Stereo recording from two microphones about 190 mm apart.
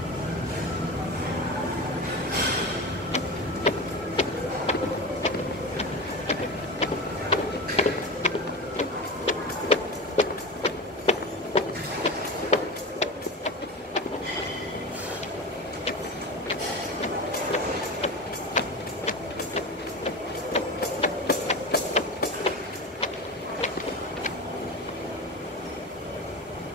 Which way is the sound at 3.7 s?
40° left (ahead or behind).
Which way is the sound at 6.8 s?
35° left (ahead or behind).